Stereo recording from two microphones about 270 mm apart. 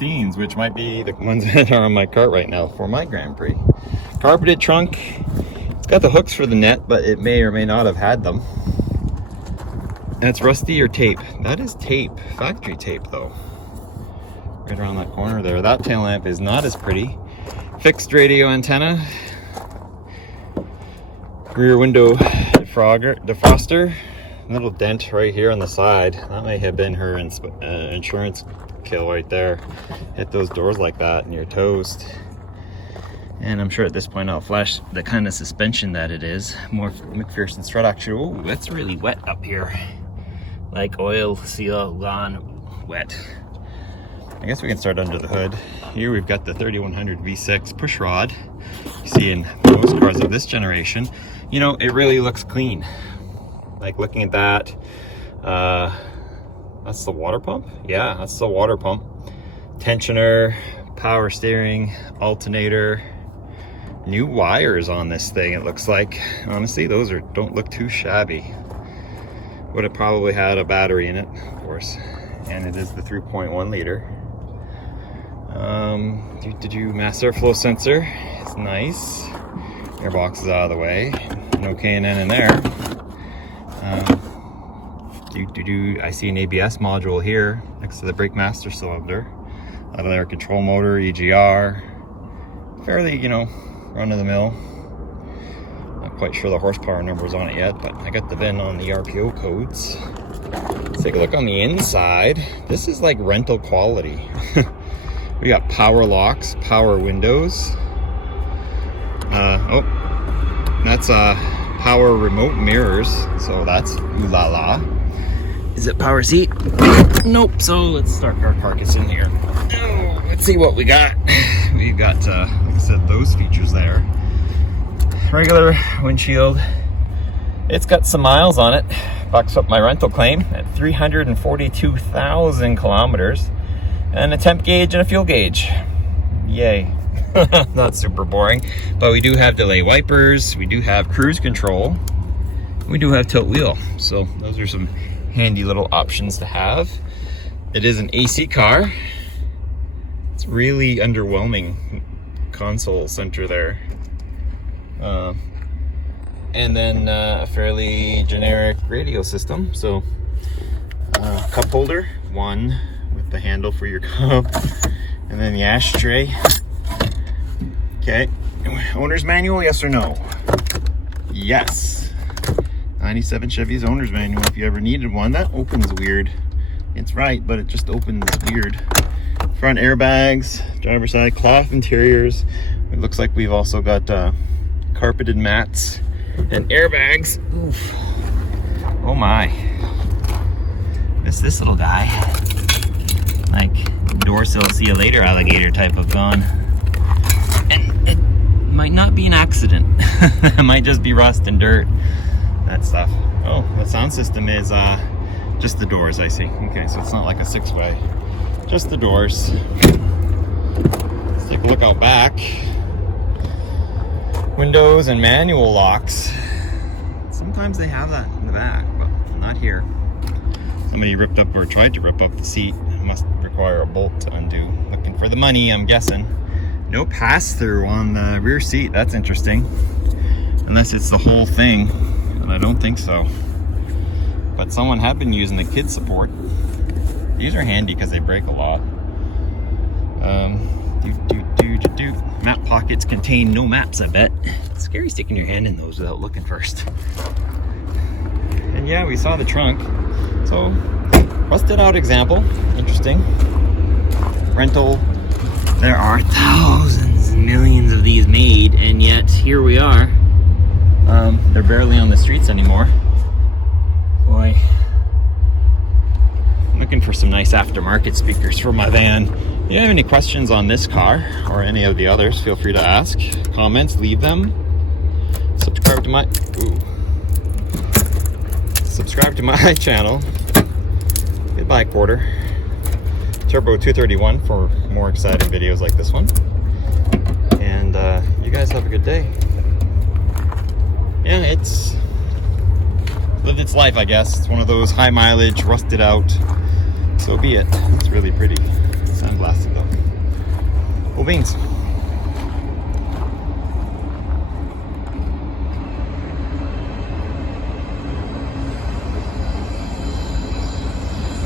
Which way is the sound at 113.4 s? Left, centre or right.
Right.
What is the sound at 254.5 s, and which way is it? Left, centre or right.
Speech, centre.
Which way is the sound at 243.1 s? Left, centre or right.
Centre.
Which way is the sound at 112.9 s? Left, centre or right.
Centre.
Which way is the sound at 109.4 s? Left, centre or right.
Right.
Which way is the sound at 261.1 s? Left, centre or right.
Centre.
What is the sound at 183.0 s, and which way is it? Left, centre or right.
Speech, centre.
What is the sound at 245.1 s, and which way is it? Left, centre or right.
Speech, right.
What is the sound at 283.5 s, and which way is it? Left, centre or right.
Speech, centre.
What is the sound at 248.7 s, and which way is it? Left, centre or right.
Speech, centre.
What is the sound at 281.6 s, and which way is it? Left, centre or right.
Speech, centre.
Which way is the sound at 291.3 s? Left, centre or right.
Centre.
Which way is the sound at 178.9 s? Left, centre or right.
Centre.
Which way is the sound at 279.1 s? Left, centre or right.
Centre.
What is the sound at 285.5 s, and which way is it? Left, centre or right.
Speech, right.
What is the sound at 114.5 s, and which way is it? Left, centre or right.
Speech, centre.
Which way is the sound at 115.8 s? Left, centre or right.
Centre.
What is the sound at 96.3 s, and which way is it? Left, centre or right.
Speech, right.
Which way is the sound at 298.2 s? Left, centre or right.
Centre.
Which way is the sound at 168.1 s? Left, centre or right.
Centre.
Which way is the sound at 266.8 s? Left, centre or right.
Right.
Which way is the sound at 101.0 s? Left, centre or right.
Right.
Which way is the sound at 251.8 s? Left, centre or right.
Centre.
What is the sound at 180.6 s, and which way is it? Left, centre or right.
Speech, left.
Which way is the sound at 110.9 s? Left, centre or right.
Right.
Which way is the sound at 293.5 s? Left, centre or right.
Centre.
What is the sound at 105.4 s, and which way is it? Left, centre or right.
Speech, right.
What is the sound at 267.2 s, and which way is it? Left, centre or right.
Speech, right.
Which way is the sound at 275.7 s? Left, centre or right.
Centre.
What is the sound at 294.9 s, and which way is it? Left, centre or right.
Speech, centre.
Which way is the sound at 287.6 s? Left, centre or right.
Centre.